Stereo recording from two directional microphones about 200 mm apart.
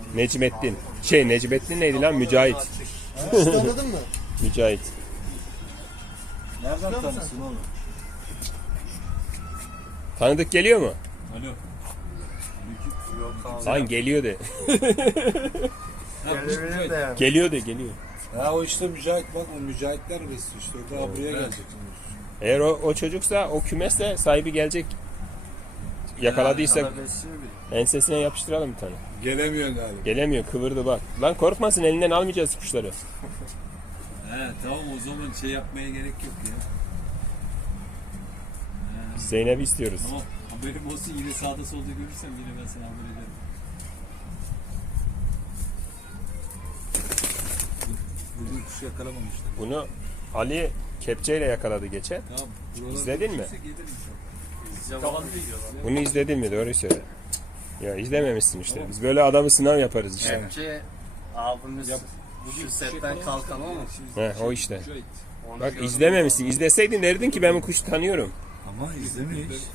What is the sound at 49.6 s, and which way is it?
A man's voice, centre (ahead or behind).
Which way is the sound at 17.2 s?
Centre (ahead or behind).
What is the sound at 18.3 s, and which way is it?
Speech, 30° right (ahead or behind).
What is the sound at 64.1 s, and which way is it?
A man's voice, centre (ahead or behind).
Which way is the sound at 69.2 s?
55° right (ahead or behind).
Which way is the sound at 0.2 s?
10° right (ahead or behind).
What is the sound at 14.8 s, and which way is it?
Speech, 10° right (ahead or behind).